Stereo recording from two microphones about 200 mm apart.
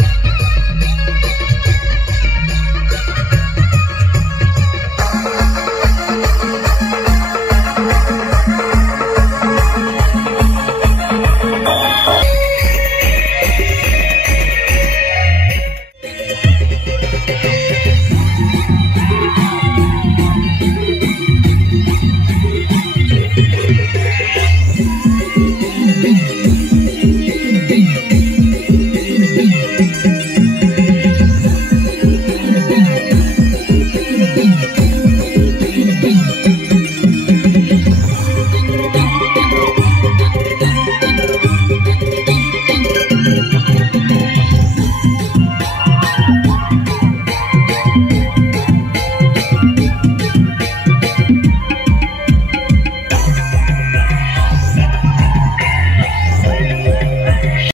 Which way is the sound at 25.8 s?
55° right (ahead or behind).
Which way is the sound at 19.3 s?
55° right (ahead or behind).